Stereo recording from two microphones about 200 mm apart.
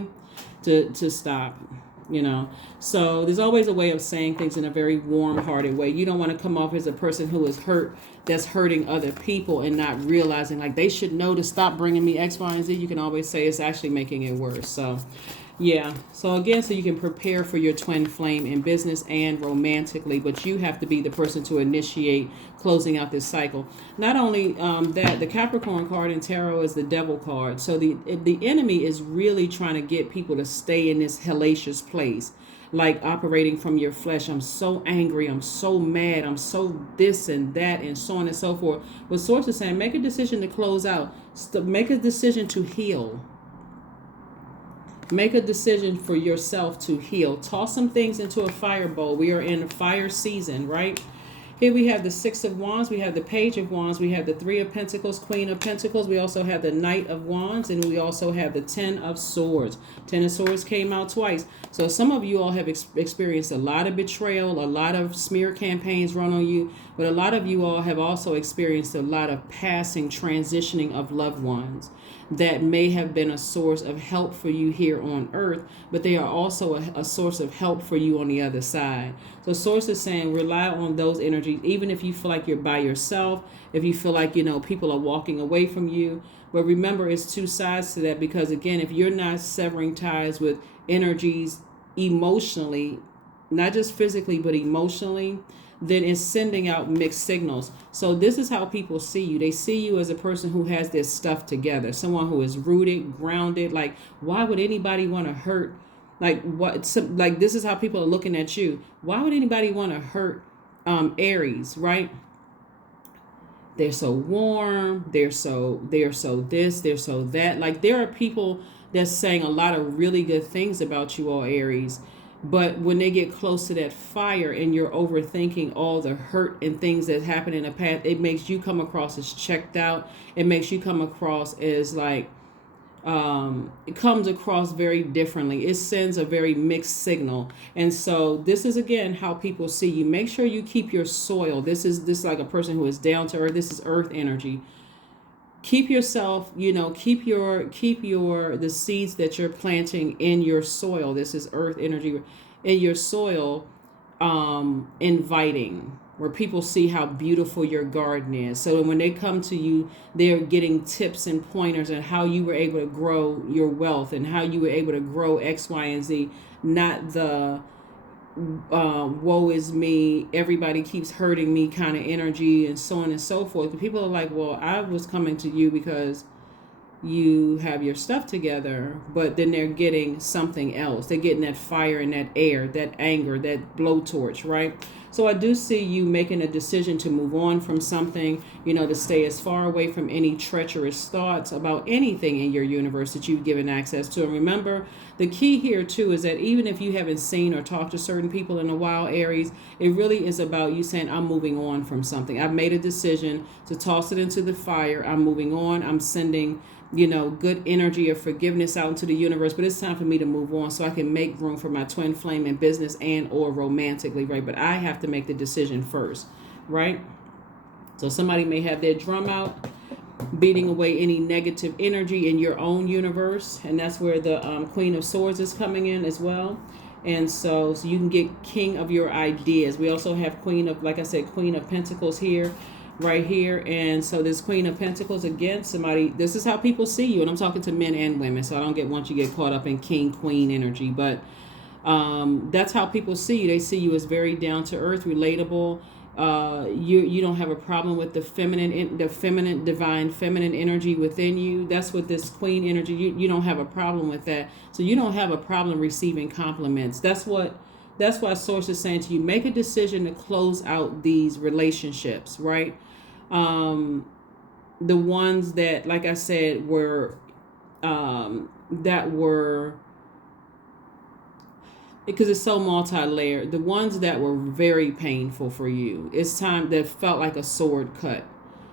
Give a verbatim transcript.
to, to stop, you know. So there's always a way of saying things in a very warm-hearted way. You don't want to come off as a person who is hurt, that's hurting other people and not realizing like they should know to stop bringing me X, Y, and Z. You can always say it's actually making it worse. So yeah. So again, so you can prepare for your twin flame in business and romantically, but you have to be the person to initiate closing out this cycle. Not only um, that, the Capricorn card in tarot is the devil card. So the the enemy is really trying to get people to stay in this hellacious place, like operating from your flesh. I'm so angry. I'm so mad. I'm so this and that and so on and so forth. But Source is saying, make a decision to close out. Make a decision to heal. Make a decision for yourself to heal. Toss some things into a fire bowl. We are in a fire season, right? Here we have the Six of Wands. We have the Page of Wands. We have the Three of Pentacles, Queen of Pentacles. We also have the Knight of Wands. And we also have the Ten of Swords. Ten of Swords came out twice. So some of you all have ex experienced a lot of betrayal, a lot of smear campaigns run on you. But a lot of you all have also experienced a lot of passing, transitioning of loved ones that may have been a source of help for you here on earth, but they are also a, a source of help for you on the other side. So Source is saying rely on those energies, even if you feel like you're by yourself, if you feel like, you know, people are walking away from you. But remember, it's two sides to that, because again, if you're not severing ties with energies emotionally, not just physically, but emotionally, then it's sending out mixed signals. So this is how people see you. They see you as a person who has this stuff together, someone who is rooted, grounded. Like, why would anybody want to hurt? Like, what? Some, like, this is how people are looking at you. Why would anybody want to hurt um, Aries, right? They're so warm. They're so, they're so this, they're so that. Like, there are people that's saying a lot of really good things about you all, Aries. But when they get close to that fire and you're overthinking all the hurt and things that happen in the past, it makes you come across as checked out. It makes you come across as like, um, it comes across very differently. It sends a very mixed signal. And so this is, again, how people see you. Make sure you keep your soil. This is this is like a person who is down to earth. This is earth energy. Keep yourself, you know, keep your, keep your, the seeds that you're planting in your soil. This is earth energy in your soil, um, inviting, where people see how beautiful your garden is. So when they come to you, they're getting tips and pointers on how you were able to grow your wealth and how you were able to grow X, Y, and Z, not the, Uh, woe is me, everybody keeps hurting me kind of energy and so on and so forth. People are like, well, I was coming to you because you have your stuff together, but then they're getting something else. They're getting that fire and that air, that anger, that blowtorch, right? So I do see you making a decision to move on from something, you know, to stay as far away from any treacherous thoughts about anything in your universe that you've given access to. And remember, the key here too is that even if you haven't seen or talked to certain people in a while, Aries, it really is about you saying, I'm moving on from something. I've made a decision to toss it into the fire. I'm moving on. I'm sending, you know, good energy of forgiveness out into the universe, but it's time for me to move on so I can make room for my twin flame in business and or romantically, right? But I have to make the decision first, right? So somebody may have their drum out, beating away any negative energy in your own universe, and that's where the um, Queen of Swords is coming in as well. And so, so you can get king of your ideas. We also have Queen of, like I said, Queen of Pentacles here, right here. And so this Queen of Pentacles, again, somebody, this is how people see you. And I'm talking to men and women, so I don't get want you to get caught up in king, queen energy. But um, that's how people see you. They see you as very down to earth, relatable. Uh, you you don't have a problem with the feminine, the feminine, divine feminine energy within you. That's what this queen energy, you, you don't have a problem with that. So you don't have a problem receiving compliments. That's what, that's why Source is saying to you, make a decision to close out these relationships, right? Um, the ones that, like I said, were, um, that were, because it's so multi-layered, the ones that were very painful for you, it's time that felt like a sword cut.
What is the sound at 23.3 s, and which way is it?
Speech, 35° right (ahead or behind).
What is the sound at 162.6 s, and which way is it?
Speech, 35° right (ahead or behind).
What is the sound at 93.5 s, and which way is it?
Speech, 35° right (ahead or behind).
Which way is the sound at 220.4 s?
35° right (ahead or behind).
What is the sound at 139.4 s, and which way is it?
Speech, 35° right (ahead or behind).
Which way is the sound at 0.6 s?
35° right (ahead or behind).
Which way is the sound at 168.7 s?
35° right (ahead or behind).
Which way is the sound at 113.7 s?
35° right (ahead or behind).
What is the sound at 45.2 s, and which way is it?
Speech, 35° right (ahead or behind).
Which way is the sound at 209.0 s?
40° right (ahead or behind).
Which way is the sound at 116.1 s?
35° right (ahead or behind).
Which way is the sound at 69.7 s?
35° right (ahead or behind).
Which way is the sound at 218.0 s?
35° right (ahead or behind).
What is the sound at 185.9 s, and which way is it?
Speech, 35° right (ahead or behind).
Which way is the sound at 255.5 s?
35° right (ahead or behind).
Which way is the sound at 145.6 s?
35° right (ahead or behind).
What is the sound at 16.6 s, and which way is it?
Speech, 30° right (ahead or behind).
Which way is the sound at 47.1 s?
35° right (ahead or behind).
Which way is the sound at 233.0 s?
35° right (ahead or behind).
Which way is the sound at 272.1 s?
35° right (ahead or behind).